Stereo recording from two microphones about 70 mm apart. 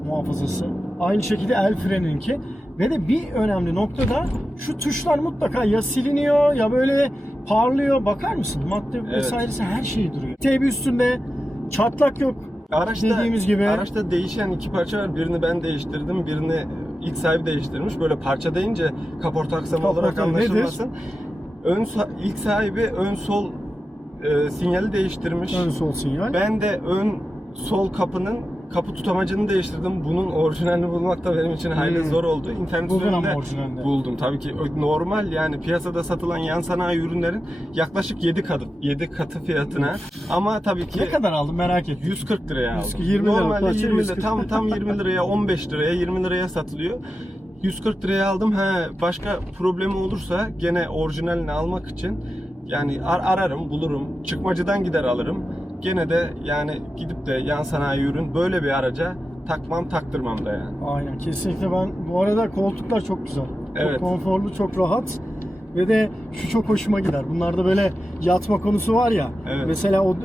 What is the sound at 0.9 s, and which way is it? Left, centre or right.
Speech, centre.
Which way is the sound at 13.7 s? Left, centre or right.
Centre.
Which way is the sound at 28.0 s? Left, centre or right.
Centre.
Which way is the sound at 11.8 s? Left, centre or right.
Left.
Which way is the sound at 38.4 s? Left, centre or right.
Centre.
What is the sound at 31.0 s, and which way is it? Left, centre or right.
Speech, centre.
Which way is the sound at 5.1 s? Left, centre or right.
Centre.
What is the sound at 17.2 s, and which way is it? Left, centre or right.
Speech, centre.